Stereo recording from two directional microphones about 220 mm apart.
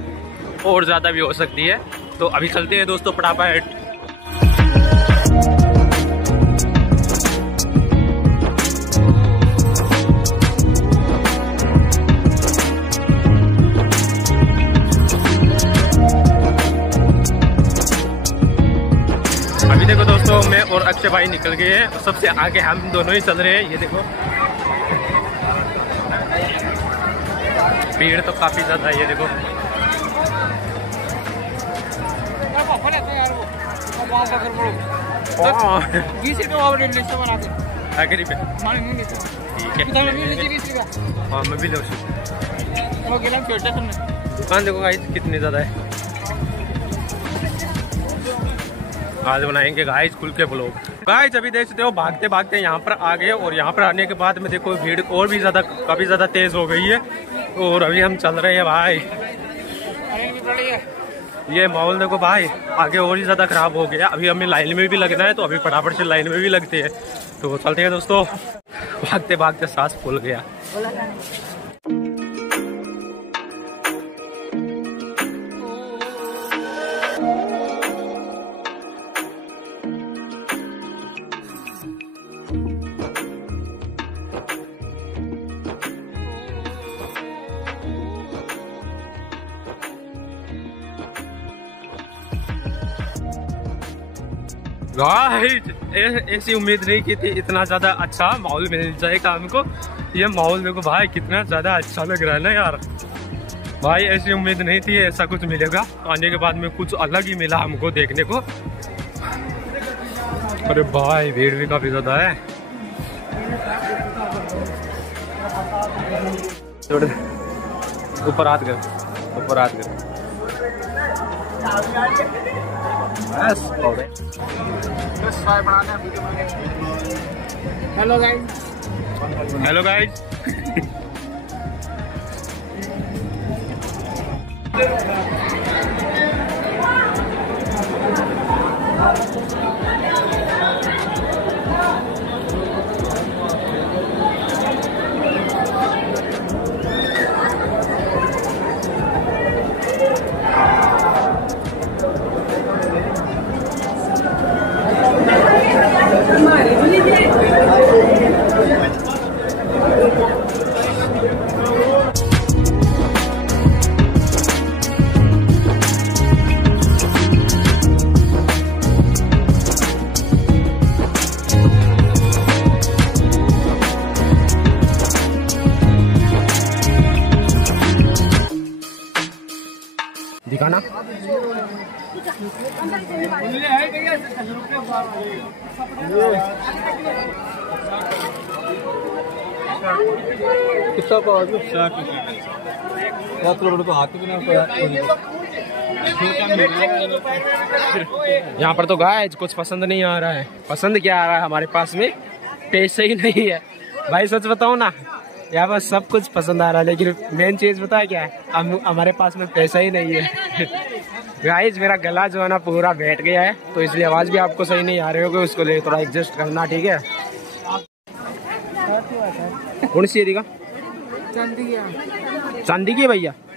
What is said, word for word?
और ज़्यादा भी हो सकती है। तो अभी चलते हैं दोस्तों फटाफट। अभी देखो दोस्तों, मैं और अक्षय भाई निकल गए हैं, सबसे आगे हम दोनों ही चल रहे हैं। ये देखो भीड़ तो काफी ज्यादा है। ये देखो हाँ मैं भी लो दुकान देखो गाइस कितनी ज्यादा है। आज बनाएंगे गाइस खुल के ब्लॉग। गाइस अभी देख सकते हो भागते भागते यहाँ पर आ गए और यहाँ पर आने के बाद में देखो भीड़ और भी ज्यादा काफी ज्यादा तेज हो गई है और अभी हम चल रहे हैं भाई। ये माहौल देखो भाई आगे और ही ज्यादा खराब हो गया। अभी हमें लाइन में भी लगना है तो अभी फटाफट से लाइन में भी लगते हैं। तो चलते हैं दोस्तों, भागते भागते सांस फूल गया। गाइस ऐसी उम्मीद नहीं की थी इतना ज्यादा अच्छा माहौल मिल जाएगा हमको। ये माहौल देखो भाई कितना ज्यादा अच्छा लग रहा है ना यार। भाई ऐसी उम्मीद नहीं थी ऐसा कुछ मिलेगा। आने के बाद में कुछ अलग ही मिला हमको देखने को। अरे भाई भीड़ भी काफी ज्यादा है। ऊपर हाथ कर, ऊपर हाथ कर बस हो गए। Hello guys, hello guys. दिखाना कितना पाओगे? तो हाथ यहाँ पर तो गाइस कुछ पसंद नहीं आ रहा है। पसंद क्या आ रहा है हमारे पास में? पैसे ही नहीं है भाई। सच बताओ ना, यहाँ पर सब कुछ पसंद आ रहा है लेकिन मेन चीज पता है क्या है? हम हमारे पास में पैसा ही नहीं है। गाइस मेरा गला जो है ना पूरा बैठ गया है तो इसलिए आवाज भी आपको सही नहीं आ रही होगी, उसको लिए थोड़ा एडजस्ट करना, ठीक है? कौन सी है? चांदी की चांदी की भैया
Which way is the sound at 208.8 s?
35° right (ahead or behind).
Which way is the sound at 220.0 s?
10° right (ahead or behind).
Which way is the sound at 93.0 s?
Centre (ahead or behind).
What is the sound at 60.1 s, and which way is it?
Chatter, 40° right (ahead or behind).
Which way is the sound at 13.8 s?
Centre (ahead or behind).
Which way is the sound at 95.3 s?
10° right (ahead or behind).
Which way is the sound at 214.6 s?
20° right (ahead or behind).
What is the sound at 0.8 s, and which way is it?
Speech, 10° right (ahead or behind).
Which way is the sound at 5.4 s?
Centre (ahead or behind).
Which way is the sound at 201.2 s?
15° right (ahead or behind).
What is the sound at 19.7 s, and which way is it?
Music, 5° right (ahead or behind).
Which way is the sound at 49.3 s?
10° right (ahead or behind).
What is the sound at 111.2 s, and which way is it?
A man's voice, 15° right (ahead or behind).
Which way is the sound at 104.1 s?
10° right (ahead or behind).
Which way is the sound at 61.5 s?
10° right (ahead or behind).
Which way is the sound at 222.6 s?
15° right (ahead or behind).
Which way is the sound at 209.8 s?
20° right (ahead or behind).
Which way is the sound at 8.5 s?
Centre (ahead or behind).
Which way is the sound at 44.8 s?
5° right (ahead or behind).